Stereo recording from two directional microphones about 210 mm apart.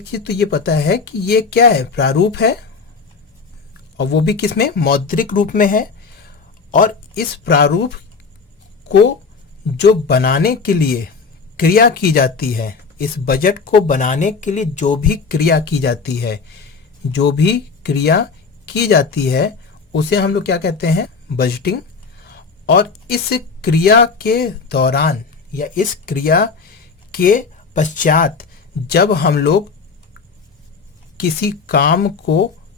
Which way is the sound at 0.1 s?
50° left (ahead or behind).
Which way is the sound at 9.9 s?
50° left (ahead or behind).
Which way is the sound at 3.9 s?
55° left (ahead or behind).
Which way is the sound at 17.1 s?
55° left (ahead or behind).